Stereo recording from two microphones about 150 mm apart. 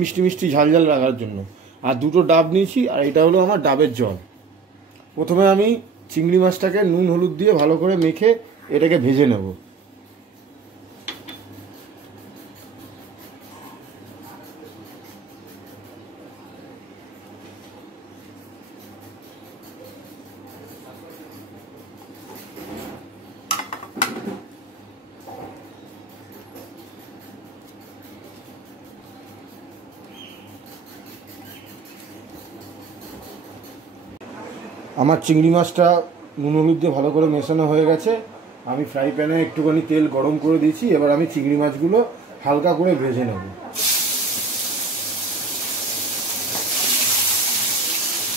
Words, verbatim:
মিষ্টি মিষ্টি ঝাল ঝাল রাখার জন্য। আর দুটো ডাব নিয়েছি, আর এটা হলো আমার ডাবের জল। প্রথমে আমি চিংড়ি মাছটাকে নুন হলুদ দিয়ে ভালো করে মেখে এটাকে ভেজে নেব। আমার চিংড়ি মাছটা নুন হলুদ দিয়ে ভালো করে মেশানো হয়ে গেছে। আমি ফ্রাই প্যানে একটুখানি তেল গরম করে দিয়েছি। এবার আমি চিংড়ি মাছগুলো হালকা করে ভেজে নেব।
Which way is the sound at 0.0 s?
60° right (ahead or behind).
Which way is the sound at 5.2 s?
70° right (ahead or behind).